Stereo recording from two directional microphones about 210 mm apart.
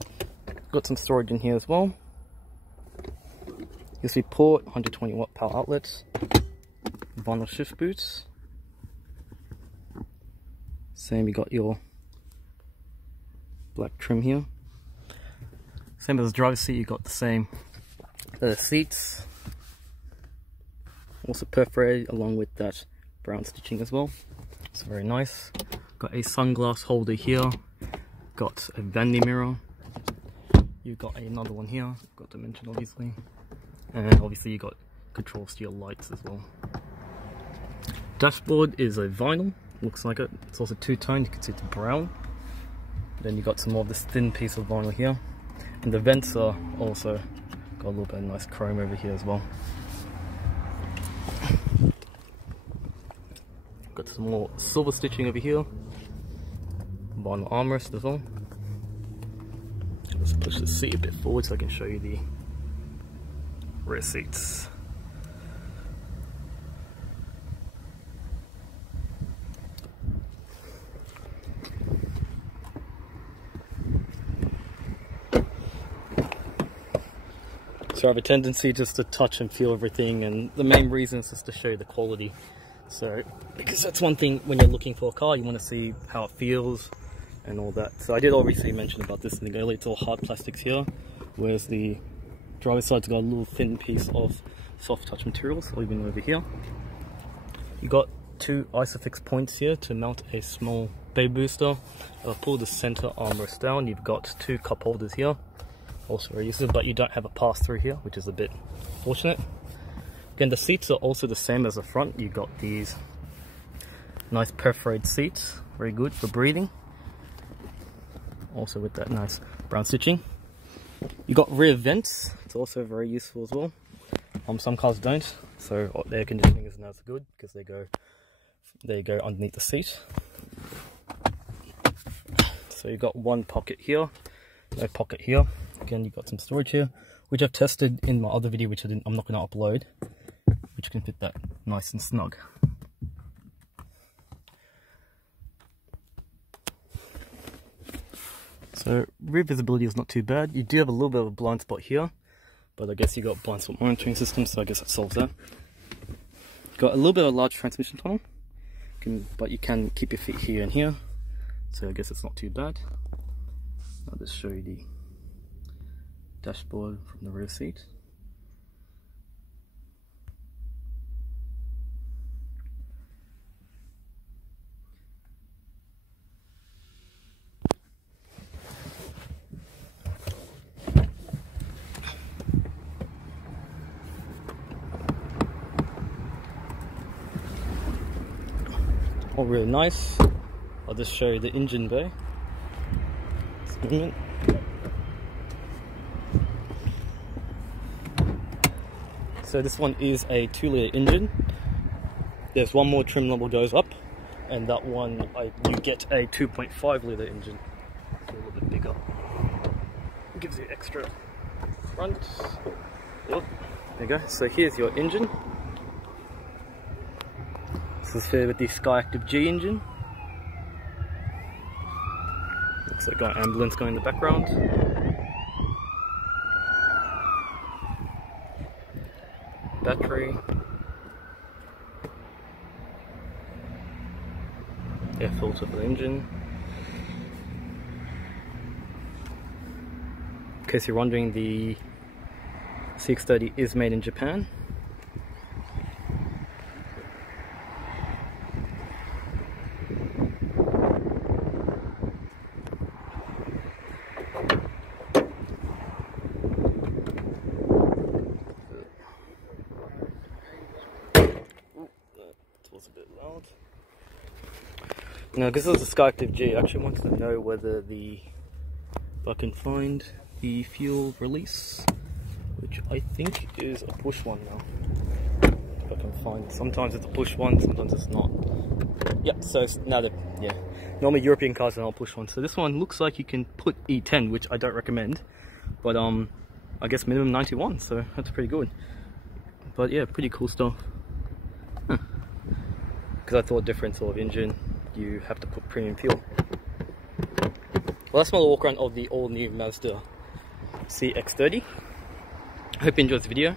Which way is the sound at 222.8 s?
15° right (ahead or behind).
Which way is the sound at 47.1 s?
5° right (ahead or behind).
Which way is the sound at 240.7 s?
10° right (ahead or behind).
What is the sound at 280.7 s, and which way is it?
Speech, 10° right (ahead or behind).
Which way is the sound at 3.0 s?
50° right (ahead or behind).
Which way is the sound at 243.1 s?
5° right (ahead or behind).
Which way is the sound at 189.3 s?
20° right (ahead or behind).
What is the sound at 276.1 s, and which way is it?
Speech, 20° right (ahead or behind).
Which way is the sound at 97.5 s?
30° right (ahead or behind).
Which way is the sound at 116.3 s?
15° right (ahead or behind).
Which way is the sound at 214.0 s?
15° right (ahead or behind).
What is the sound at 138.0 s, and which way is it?
Speech, 25° right (ahead or behind).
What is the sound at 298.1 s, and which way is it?
Speech, 20° right (ahead or behind).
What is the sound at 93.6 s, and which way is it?
Speech, 25° right (ahead or behind).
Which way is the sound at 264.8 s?
Centre (ahead or behind).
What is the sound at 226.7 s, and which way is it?
Police car, 55° right (ahead or behind).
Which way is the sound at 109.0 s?
35° right (ahead or behind).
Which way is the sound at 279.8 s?
20° right (ahead or behind).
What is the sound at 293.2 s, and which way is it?
Speech, 5° right (ahead or behind).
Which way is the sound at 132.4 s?
25° right (ahead or behind).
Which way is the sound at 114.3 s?
5° right (ahead or behind).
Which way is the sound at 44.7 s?
15° right (ahead or behind).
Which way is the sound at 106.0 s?
20° right (ahead or behind).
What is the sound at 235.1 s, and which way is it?
Speech, 5° right (ahead or behind).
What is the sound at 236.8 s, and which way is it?
Vehicle, 55° right (ahead or behind).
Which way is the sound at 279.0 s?
20° right (ahead or behind).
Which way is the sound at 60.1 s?
30° right (ahead or behind).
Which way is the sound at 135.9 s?
25° right (ahead or behind).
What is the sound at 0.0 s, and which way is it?
Vehicle, 40° right (ahead or behind).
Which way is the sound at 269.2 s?
30° right (ahead or behind).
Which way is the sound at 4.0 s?
10° right (ahead or behind).